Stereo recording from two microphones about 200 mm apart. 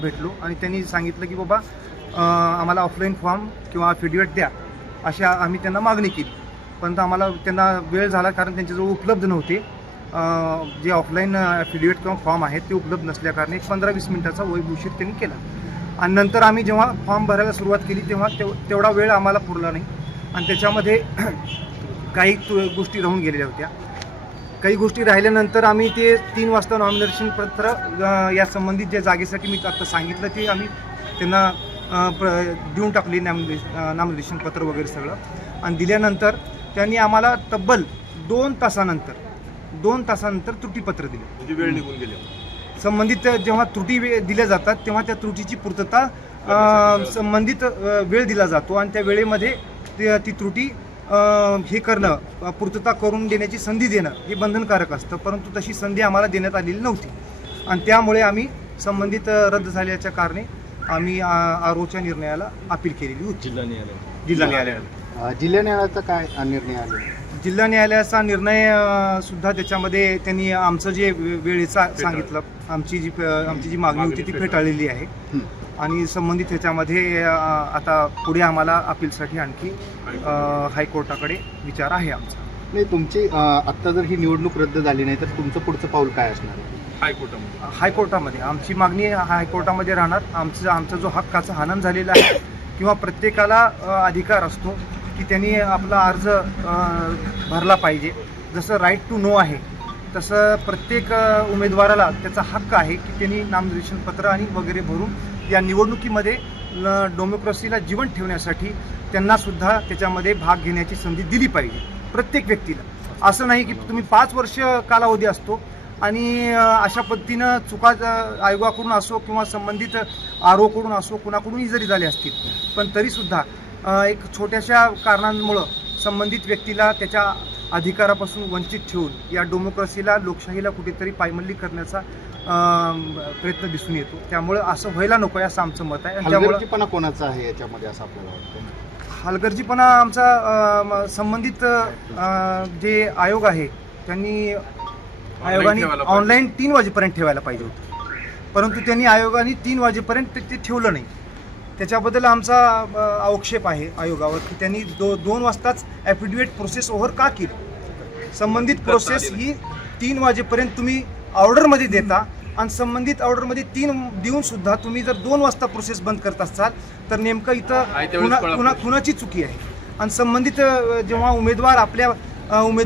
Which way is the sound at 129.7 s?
10° left (ahead or behind).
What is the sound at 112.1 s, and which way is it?
Speech, 10° left (ahead or behind).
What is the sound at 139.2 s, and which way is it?
Speech, 15° left (ahead or behind).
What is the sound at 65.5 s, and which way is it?
Speech, 15° right (ahead or behind).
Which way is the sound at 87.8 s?
10° left (ahead or behind).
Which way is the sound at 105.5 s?
15° left (ahead or behind).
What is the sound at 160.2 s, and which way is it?
A woman's voice, 10° left (ahead or behind).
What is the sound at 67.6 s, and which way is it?
Speech, 5° left (ahead or behind).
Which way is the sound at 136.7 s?
20° right (ahead or behind).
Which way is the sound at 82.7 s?
15° right (ahead or behind).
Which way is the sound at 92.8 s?
5° left (ahead or behind).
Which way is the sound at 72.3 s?
10° left (ahead or behind).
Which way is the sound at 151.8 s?
10° left (ahead or behind).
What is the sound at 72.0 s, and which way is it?
Speech, centre (ahead or behind).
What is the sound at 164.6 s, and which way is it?
Speech, 15° left (ahead or behind).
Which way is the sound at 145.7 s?
5° left (ahead or behind).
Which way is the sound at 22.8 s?
5° left (ahead or behind).